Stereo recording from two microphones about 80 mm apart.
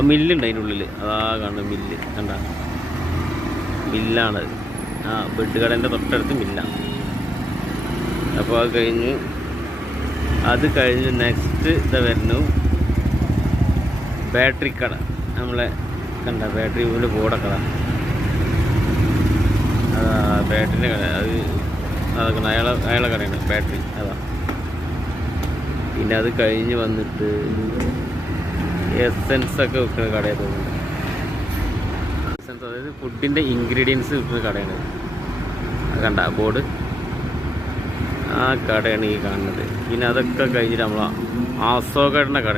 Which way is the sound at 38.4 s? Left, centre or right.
Right.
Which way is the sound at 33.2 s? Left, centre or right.
Right.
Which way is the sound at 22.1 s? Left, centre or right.
Centre.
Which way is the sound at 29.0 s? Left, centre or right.
Right.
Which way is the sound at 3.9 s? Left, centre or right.
Right.